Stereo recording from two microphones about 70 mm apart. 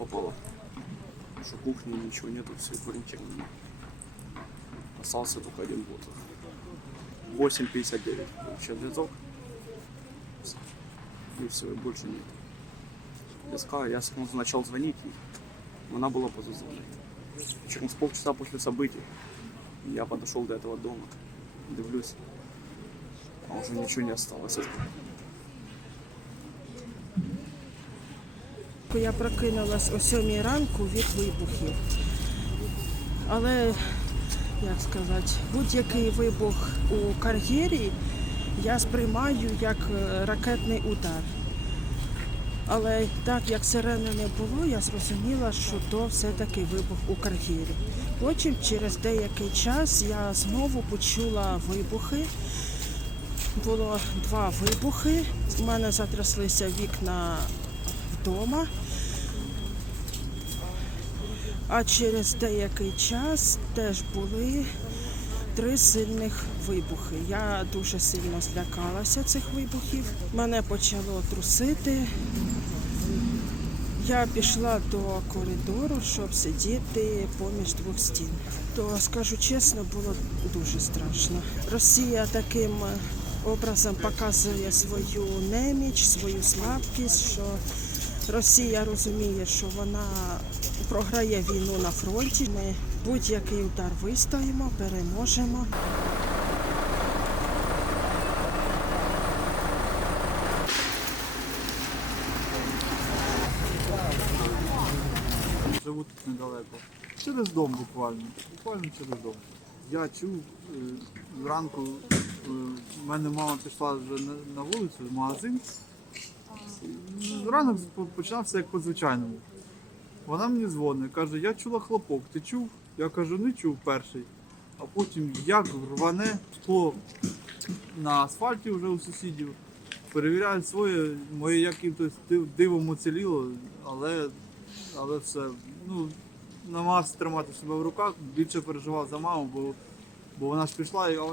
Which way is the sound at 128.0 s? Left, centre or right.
Left.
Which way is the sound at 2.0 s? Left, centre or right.
Left.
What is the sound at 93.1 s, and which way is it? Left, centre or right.
Speech, left.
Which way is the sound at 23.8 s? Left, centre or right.
Left.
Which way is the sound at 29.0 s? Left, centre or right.
Left.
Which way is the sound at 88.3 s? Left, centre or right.
Left.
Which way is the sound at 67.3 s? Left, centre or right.
Left.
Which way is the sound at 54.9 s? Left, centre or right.
Left.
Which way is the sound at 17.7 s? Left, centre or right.
Left.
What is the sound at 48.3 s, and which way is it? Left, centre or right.
Speech, left.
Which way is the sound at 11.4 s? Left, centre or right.
Left.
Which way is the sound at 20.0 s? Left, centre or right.
Left.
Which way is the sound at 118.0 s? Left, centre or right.
Left.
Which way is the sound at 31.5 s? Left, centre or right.
Left.